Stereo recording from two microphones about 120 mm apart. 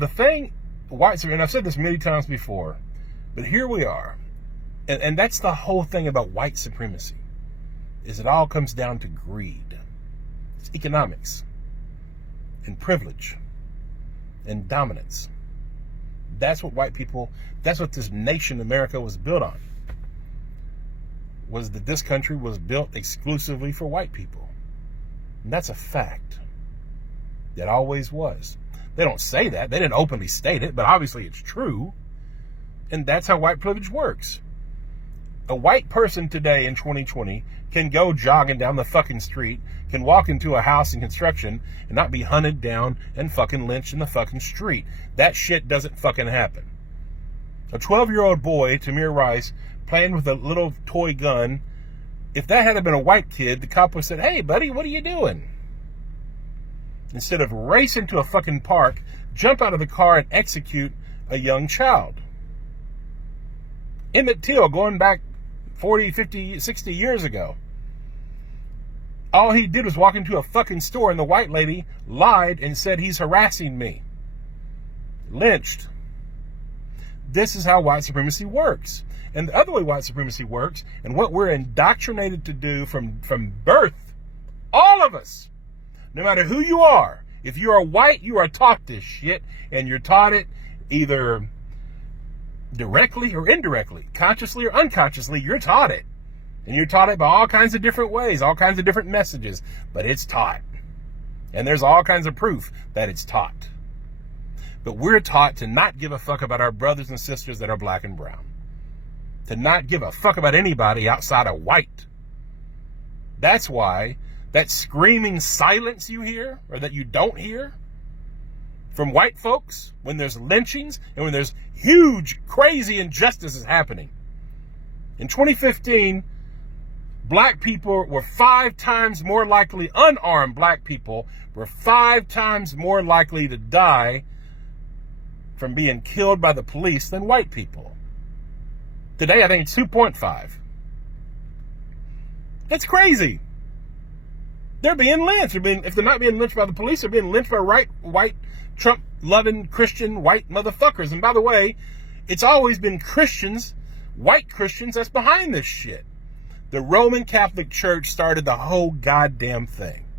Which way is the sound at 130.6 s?
45° right (ahead or behind).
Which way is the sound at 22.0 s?
25° right (ahead or behind).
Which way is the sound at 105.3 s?
30° right (ahead or behind).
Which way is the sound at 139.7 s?
30° right (ahead or behind).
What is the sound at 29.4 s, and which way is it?
Speech, 30° right (ahead or behind).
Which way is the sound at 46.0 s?
25° right (ahead or behind).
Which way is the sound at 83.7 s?
50° right (ahead or behind).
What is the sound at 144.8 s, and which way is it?
Speech, 30° right (ahead or behind).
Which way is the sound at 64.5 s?
30° right (ahead or behind).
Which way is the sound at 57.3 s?
35° right (ahead or behind).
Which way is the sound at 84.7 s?
40° right (ahead or behind).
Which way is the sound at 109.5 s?
30° right (ahead or behind).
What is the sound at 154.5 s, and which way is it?
Speech, 30° right (ahead or behind).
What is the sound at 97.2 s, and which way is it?
Speech, 30° right (ahead or behind).